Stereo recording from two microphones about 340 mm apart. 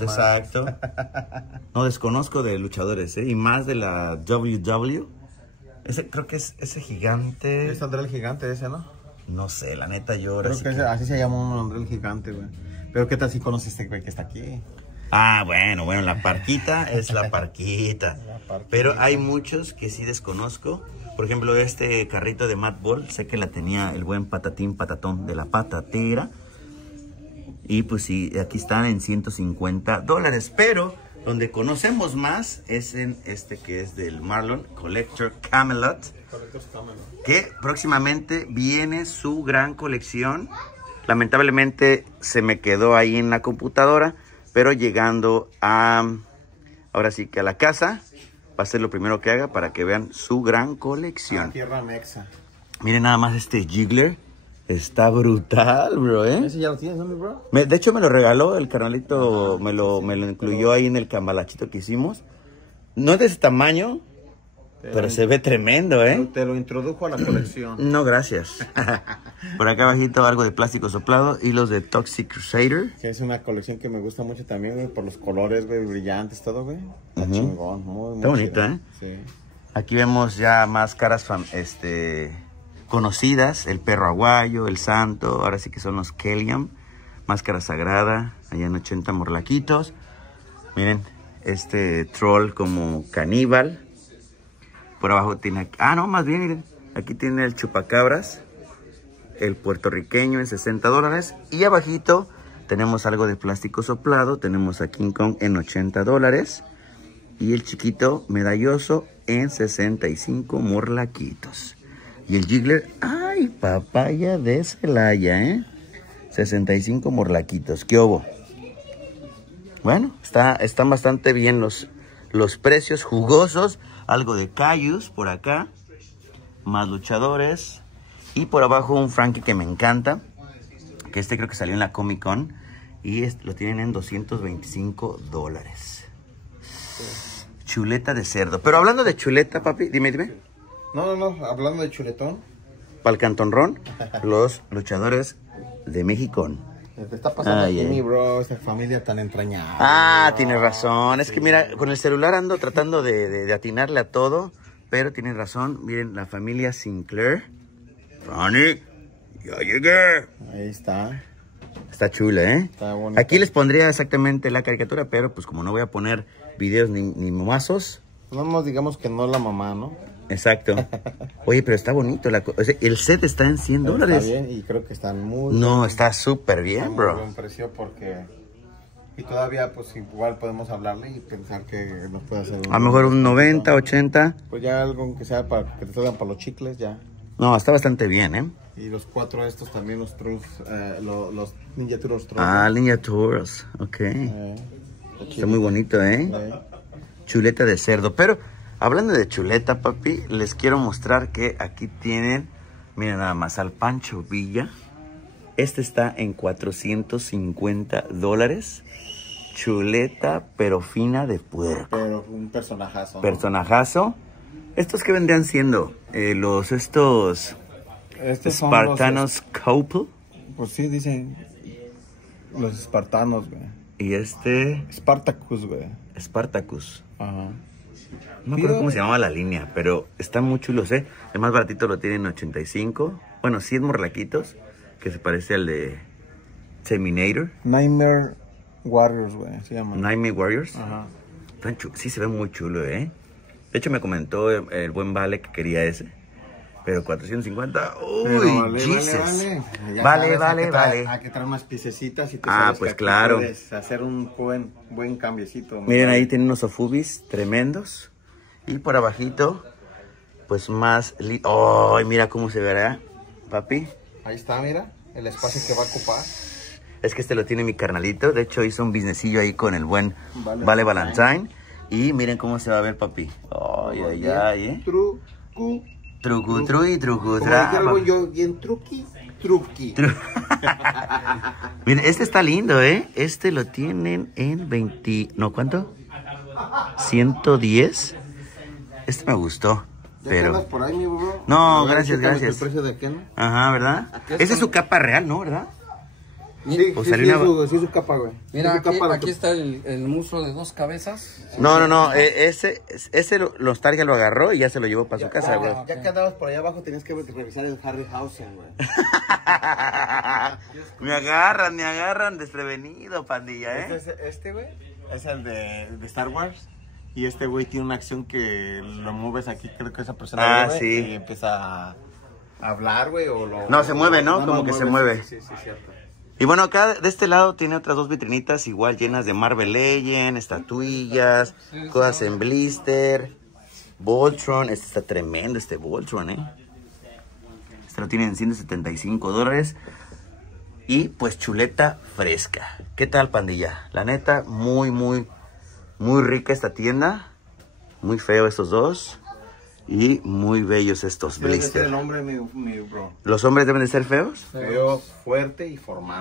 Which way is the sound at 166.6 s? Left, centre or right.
Centre.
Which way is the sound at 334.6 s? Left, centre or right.
Left.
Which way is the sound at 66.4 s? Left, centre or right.
Centre.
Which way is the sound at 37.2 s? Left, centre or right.
Centre.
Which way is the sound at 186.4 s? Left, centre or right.
Centre.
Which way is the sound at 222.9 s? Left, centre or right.
Left.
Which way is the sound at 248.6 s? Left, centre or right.
Left.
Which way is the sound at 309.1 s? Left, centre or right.
Centre.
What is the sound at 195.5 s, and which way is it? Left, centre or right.
Speech, centre.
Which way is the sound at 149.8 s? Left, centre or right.
Centre.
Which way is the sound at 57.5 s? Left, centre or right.
Left.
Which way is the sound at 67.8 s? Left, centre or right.
Centre.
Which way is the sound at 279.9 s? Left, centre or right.
Centre.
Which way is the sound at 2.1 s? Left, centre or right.
Centre.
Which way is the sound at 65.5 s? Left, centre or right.
Centre.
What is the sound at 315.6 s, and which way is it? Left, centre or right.
Speech, centre.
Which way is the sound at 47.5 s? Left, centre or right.
Centre.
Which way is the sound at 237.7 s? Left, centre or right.
Left.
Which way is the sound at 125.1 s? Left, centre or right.
Centre.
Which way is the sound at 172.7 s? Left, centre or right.
Left.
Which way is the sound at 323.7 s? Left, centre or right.
Centre.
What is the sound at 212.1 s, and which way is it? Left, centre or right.
Speech, left.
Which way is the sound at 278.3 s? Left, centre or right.
Left.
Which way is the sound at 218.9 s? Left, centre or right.
Centre.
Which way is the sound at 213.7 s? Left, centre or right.
Centre.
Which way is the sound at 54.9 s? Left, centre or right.
Left.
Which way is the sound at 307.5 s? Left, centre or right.
Centre.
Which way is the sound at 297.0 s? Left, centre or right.
Centre.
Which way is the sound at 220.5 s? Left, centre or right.
Left.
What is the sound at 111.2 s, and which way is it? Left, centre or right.
Speech, left.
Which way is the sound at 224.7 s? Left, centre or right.
Left.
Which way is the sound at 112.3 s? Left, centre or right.
Centre.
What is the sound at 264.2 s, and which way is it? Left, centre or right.
Speech, left.